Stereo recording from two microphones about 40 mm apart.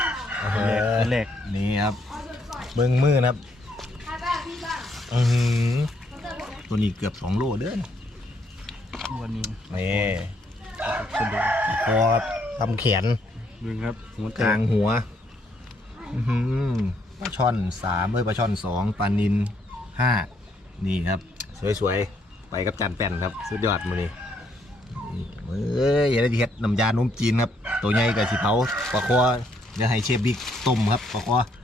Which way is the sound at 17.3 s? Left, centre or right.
Right.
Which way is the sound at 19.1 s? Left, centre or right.
Right.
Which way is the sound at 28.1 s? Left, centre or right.
Centre.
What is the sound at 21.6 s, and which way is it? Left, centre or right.
Speech, right.